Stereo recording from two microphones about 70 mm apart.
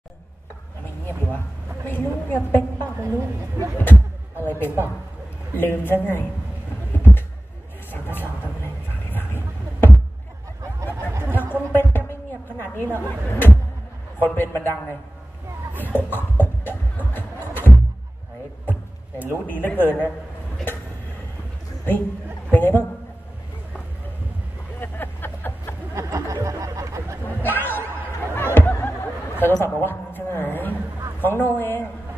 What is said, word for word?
ทำไมเงียบดีวะไม่รู้เงียบเป็นป่ะไม่รู้อะไรเป็นป่ะลืมซะไงเสียงภาษาทำอะไรฟังดิฟังดิถ้าคนเป็นจะไม่เงียบขนาดนี้หรอกคนเป็นมันดังไงแต่รู้ดีเหลือเกินนะเฮ้ยเป็นไงบ้างโทรศัพท์บอกว่าใช่ไหมของโนเอง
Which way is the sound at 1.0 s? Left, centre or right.
Left.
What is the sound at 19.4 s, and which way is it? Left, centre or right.
Speech, left.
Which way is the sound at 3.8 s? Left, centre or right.
Left.